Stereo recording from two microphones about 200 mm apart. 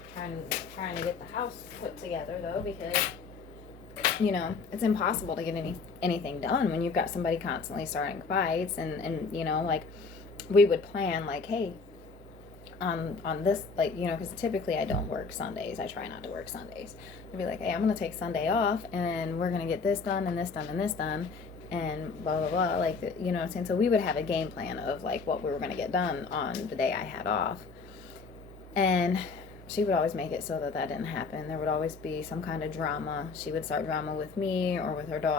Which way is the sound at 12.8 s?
55° left (ahead or behind).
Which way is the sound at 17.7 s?
50° left (ahead or behind).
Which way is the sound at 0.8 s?
45° left (ahead or behind).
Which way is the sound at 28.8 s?
60° left (ahead or behind).